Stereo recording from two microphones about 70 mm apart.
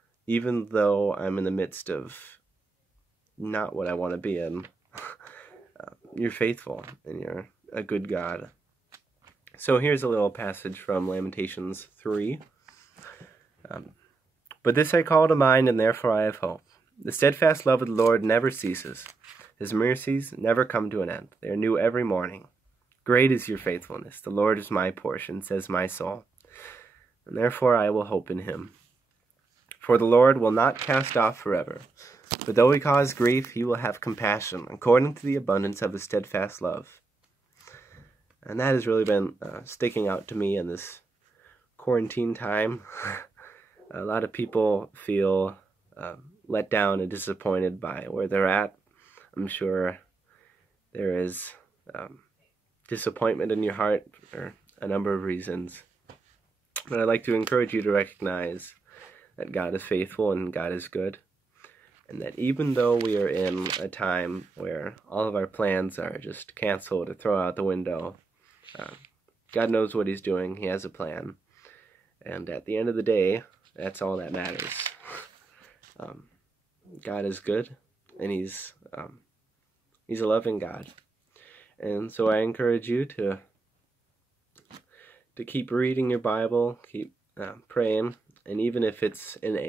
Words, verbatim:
even though I'm in the midst of not what I want to be in, uh, you're faithful and you're a good God. So here's a little passage from Lamentations three. Um, but this I call to mind, and therefore I have hope. The steadfast love of the Lord never ceases. His mercies never come to an end. They are new every morning. Great is your faithfulness. The Lord is my portion, says my soul. And therefore I will hope in him. For the Lord will not cast off forever. But though he cause grief, he will have compassion, according to the abundance of his steadfast love. And that has really been uh, sticking out to me in this quarantine time. A lot of people feel uh, let down and disappointed by where they're at. I'm sure there is um, disappointment in your heart for a number of reasons. But I'd like to encourage you to recognize that God is faithful and God is good. And that even though we are in a time where all of our plans are just canceled or thrown out the window, uh, God knows what he's doing. He has a plan. And at the end of the day, that's all that matters. Um, God is good, and he's um, he's a loving God. And so I encourage you to to keep reading your Bible, keep uh, praying, and even if it's in a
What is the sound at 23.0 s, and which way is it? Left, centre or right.
Speech, left.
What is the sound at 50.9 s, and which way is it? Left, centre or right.
Speech, left.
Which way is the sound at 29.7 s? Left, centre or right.
Left.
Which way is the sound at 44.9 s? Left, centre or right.
Left.